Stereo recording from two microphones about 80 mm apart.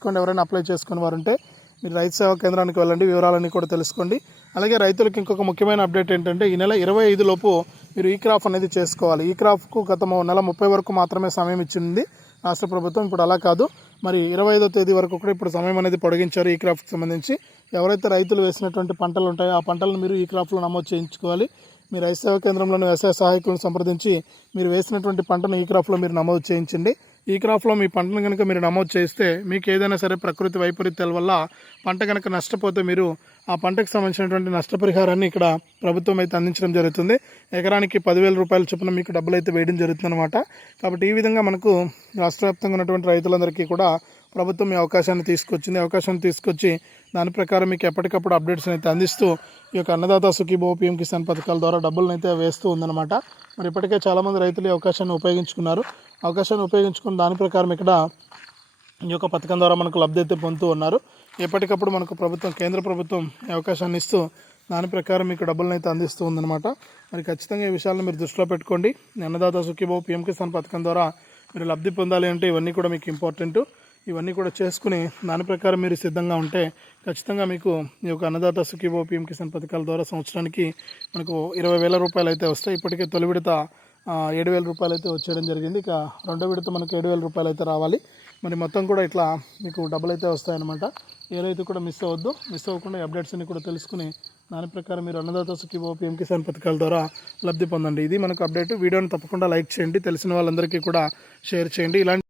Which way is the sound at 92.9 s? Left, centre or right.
Left.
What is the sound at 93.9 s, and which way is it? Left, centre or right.
Speech, left.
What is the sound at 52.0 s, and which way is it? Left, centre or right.
Speech, right.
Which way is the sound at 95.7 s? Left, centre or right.
Left.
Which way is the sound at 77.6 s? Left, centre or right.
Centre.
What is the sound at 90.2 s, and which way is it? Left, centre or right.
Speech, left.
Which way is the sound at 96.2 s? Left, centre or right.
Left.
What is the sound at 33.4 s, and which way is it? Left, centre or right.
Speech, left.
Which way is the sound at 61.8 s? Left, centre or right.
Left.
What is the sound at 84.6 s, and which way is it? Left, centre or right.
Speech, left.